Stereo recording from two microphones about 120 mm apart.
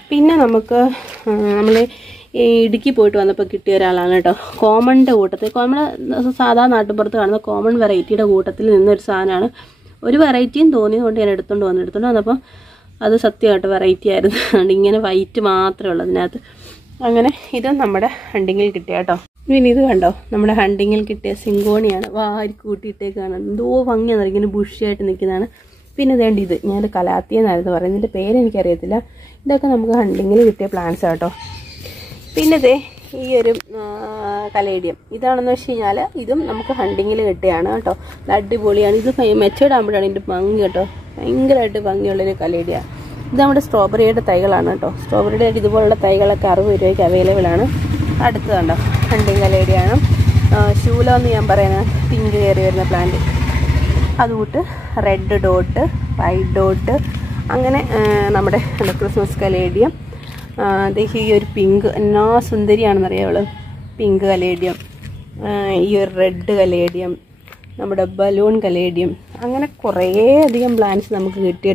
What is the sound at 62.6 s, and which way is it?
Speech, 10° right (ahead or behind).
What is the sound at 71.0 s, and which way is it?
Speech, 35° right (ahead or behind).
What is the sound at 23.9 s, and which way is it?
Speech, 20° left (ahead or behind).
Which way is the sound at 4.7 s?
5° left (ahead or behind).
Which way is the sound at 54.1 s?
5° right (ahead or behind).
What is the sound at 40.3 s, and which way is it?
A woman's voice, 25° right (ahead or behind).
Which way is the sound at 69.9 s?
Centre (ahead or behind).